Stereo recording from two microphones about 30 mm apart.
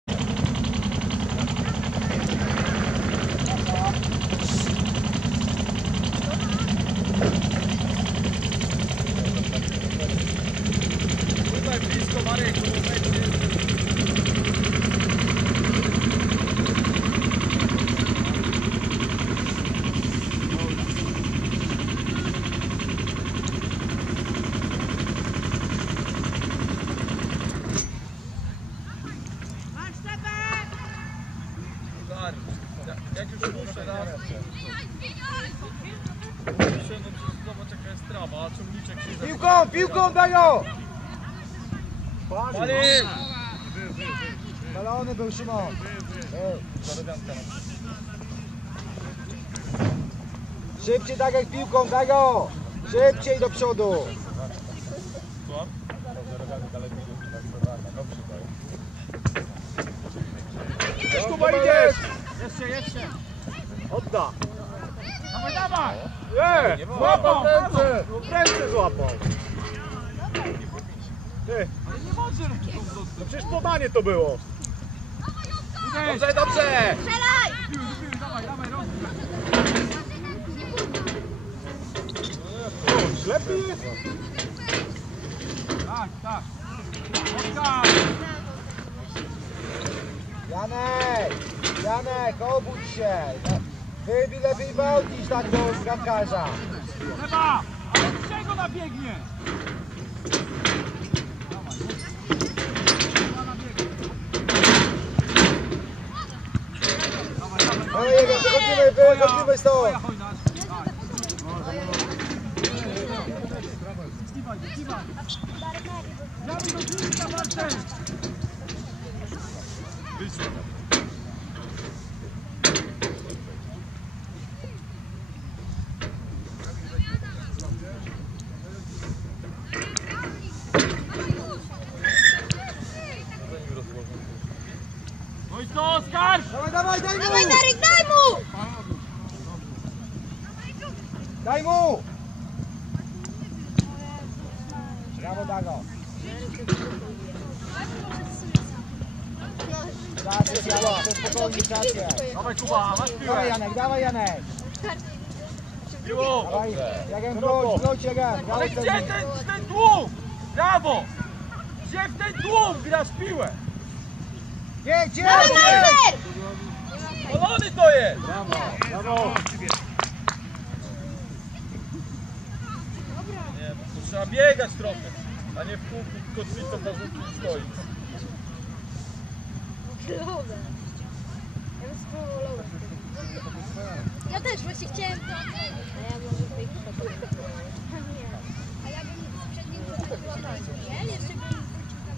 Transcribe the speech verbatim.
Jak już muszę raz, muszę, no zobacz jaka jest trawa, ciągniczek się... Piłką, piłką daj ją! Pali! Balony był Szymon. Szybciej tak jak piłką, daj ją! Szybciej do przodu! Idziesz, Kuba, idziesz! Jeszcze, jeszcze! Odda! Dawaj, dawaj! Nie! Złapał ręce! Ręce złapał! Ty! Ale nie może ręki! No przecież podanie to było! Dobrze, dobrze! Strzelaj! Dawaj, dawaj, rozgraj! O, ślepy jest! Tak, tak! Odda! Janek! Janek, obudź się! Wybij lepiej bał niż tak do bramkarza! Lewa! Ale czego nabiegnie? Dawaj, dawaj, wychodzimy, wychodzimy stąd! No i co, Oskar? Dawaj, dawaj, daj mu! Dawaj, Darek, daj mu! Daj mu! Brawo, Dago! Czas jest, Janek, spokojnie, czas jest. Dawaj, Kuba, masz piłę. Dawaj, Janek, dawaj, Janek. Piło. Dawaj, Jagen, wróć, wróć, Jagen. Ale gdzie ten, ten tłum? Brawo! Gdzie w ten tłum grasz piłę? Jedź, jedź! Polony to jest! Brawo, brawo! Nie, to trzeba biegać trochę, a nie w kółku kotwicą na żółtym stoi. Ja też właśnie chciałem to. A ja może A ja bym przed nim nie, jeszcze bym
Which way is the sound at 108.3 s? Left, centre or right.
Left.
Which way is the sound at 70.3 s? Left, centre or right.
Right.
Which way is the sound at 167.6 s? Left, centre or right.
Right.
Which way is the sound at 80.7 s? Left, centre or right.
Right.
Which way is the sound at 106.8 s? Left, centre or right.
Right.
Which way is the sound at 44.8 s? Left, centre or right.
Left.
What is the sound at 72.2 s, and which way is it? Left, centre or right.
Speech, right.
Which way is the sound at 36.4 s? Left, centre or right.
Right.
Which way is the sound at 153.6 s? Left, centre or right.
Left.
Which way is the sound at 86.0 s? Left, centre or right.
Right.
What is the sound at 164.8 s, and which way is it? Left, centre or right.
Speech, left.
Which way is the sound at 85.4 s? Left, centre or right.
Right.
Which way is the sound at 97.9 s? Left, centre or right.
Right.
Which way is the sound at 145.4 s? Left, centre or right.
Left.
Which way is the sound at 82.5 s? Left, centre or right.
Right.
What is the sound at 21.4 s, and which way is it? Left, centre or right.
Vehicle, right.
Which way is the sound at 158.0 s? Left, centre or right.
Left.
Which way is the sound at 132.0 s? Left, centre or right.
Right.